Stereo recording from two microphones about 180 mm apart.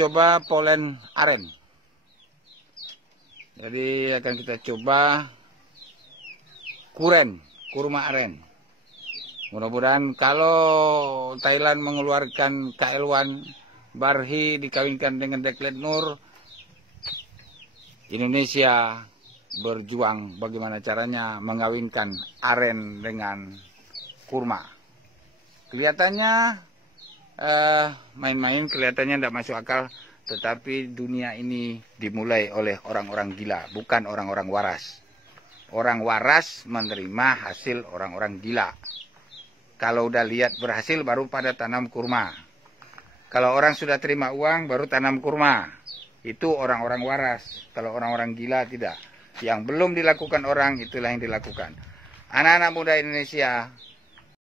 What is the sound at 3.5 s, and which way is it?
Speech, 30° right (ahead or behind).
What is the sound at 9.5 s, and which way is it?
Speech, 25° right (ahead or behind).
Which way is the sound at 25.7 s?
20° right (ahead or behind).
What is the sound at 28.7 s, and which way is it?
Speech, 5° right (ahead or behind).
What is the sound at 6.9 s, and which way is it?
Speech, 25° right (ahead or behind).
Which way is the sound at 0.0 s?
25° right (ahead or behind).